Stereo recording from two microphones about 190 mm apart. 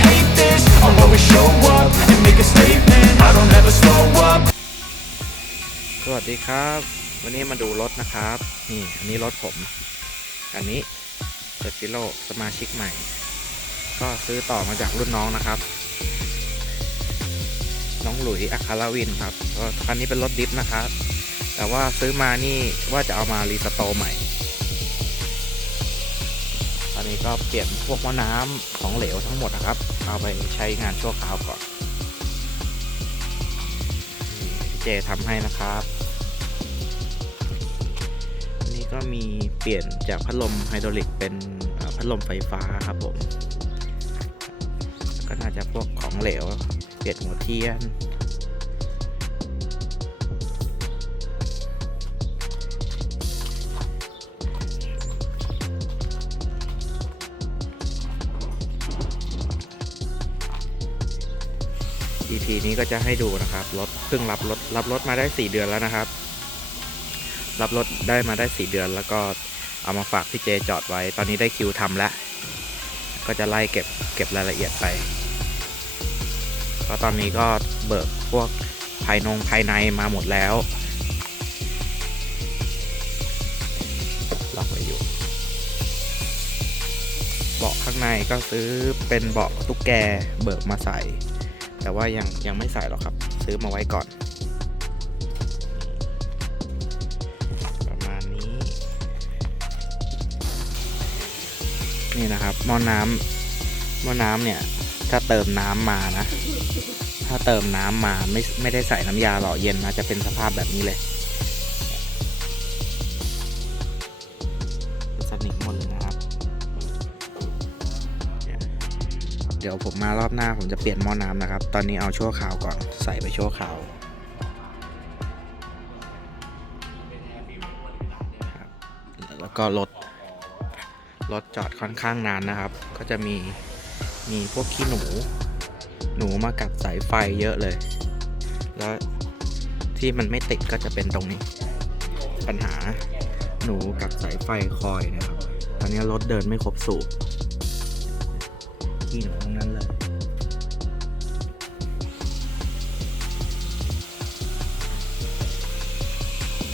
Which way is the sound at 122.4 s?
Centre (ahead or behind).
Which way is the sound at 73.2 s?
5° right (ahead or behind).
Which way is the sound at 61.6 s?
Centre (ahead or behind).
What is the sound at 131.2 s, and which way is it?
Speech, centre (ahead or behind).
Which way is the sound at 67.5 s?
Centre (ahead or behind).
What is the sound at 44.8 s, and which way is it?
Music, centre (ahead or behind).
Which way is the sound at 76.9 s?
5° right (ahead or behind).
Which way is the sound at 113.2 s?
Centre (ahead or behind).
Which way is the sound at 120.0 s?
20° right (ahead or behind).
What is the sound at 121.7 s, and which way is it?
Speech, 20° right (ahead or behind).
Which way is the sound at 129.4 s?
20° right (ahead or behind).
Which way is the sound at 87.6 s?
5° right (ahead or behind).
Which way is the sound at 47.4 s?
20° right (ahead or behind).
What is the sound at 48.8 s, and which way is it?
Music, centre (ahead or behind).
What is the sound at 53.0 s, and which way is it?
Music, centre (ahead or behind).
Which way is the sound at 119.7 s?
Centre (ahead or behind).